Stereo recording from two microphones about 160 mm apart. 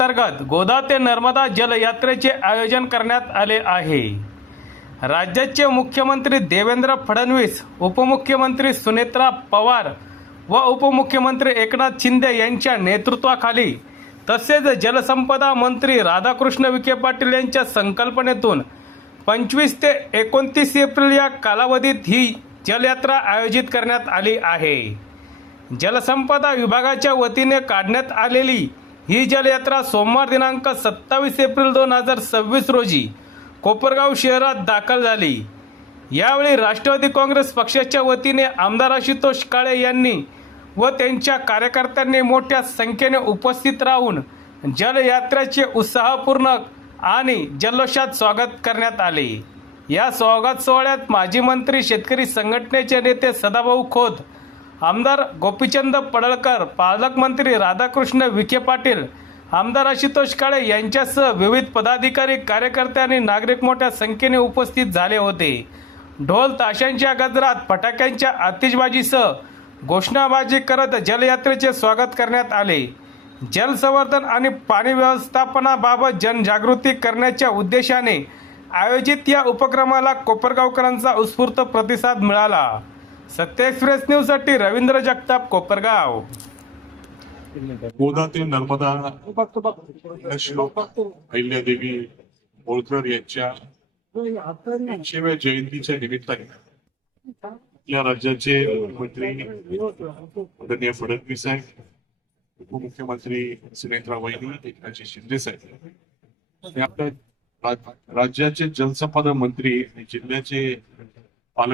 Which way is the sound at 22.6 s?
20° left (ahead or behind).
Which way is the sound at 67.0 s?
20° left (ahead or behind).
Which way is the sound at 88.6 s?
45° right (ahead or behind).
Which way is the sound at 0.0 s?
15° left (ahead or behind).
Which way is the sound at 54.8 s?
20° left (ahead or behind).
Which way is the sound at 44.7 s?
20° left (ahead or behind).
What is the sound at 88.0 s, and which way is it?
A man's voice, 15° right (ahead or behind).